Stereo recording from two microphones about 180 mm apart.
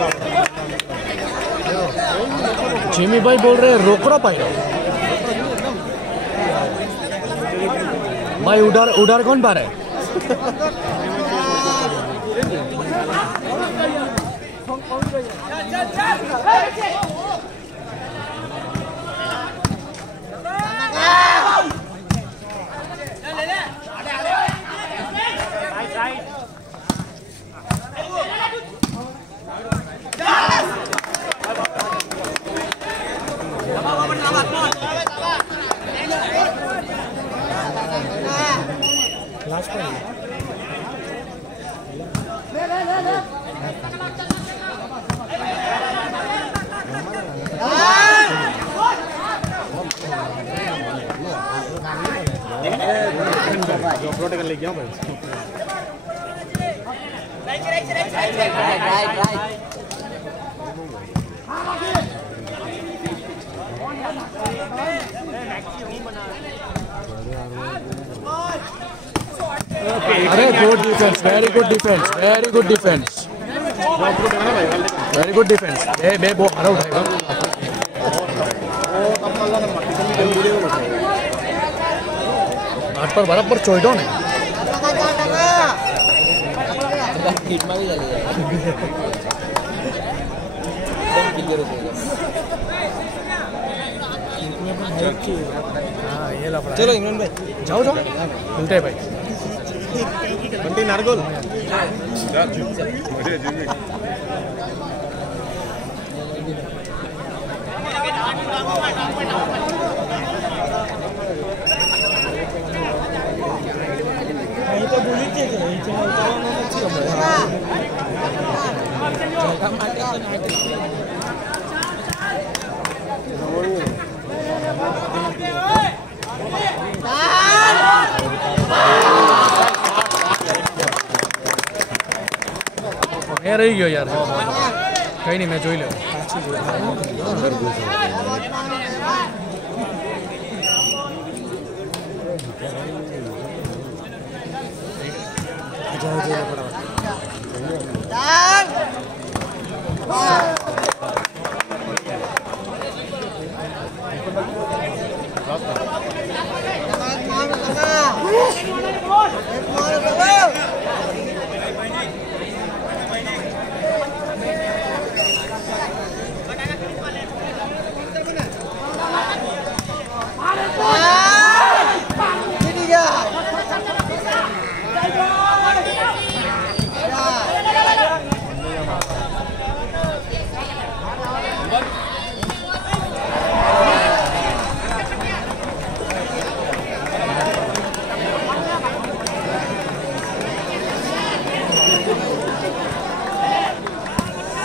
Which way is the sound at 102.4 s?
65° right (ahead or behind).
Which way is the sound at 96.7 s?
35° right (ahead or behind).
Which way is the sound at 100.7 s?
10° right (ahead or behind).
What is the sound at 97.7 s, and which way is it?
A man's voice, 5° right (ahead or behind).